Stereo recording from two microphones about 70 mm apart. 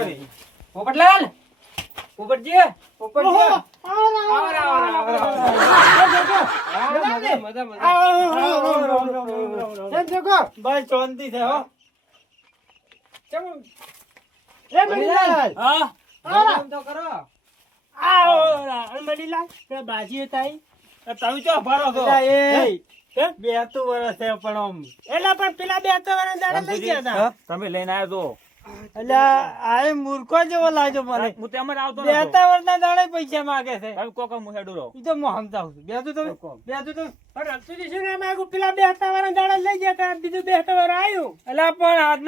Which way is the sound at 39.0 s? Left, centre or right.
Centre.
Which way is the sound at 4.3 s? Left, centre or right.
Centre.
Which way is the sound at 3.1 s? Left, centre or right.
Right.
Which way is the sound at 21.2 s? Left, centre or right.
Right.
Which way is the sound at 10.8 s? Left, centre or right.
Right.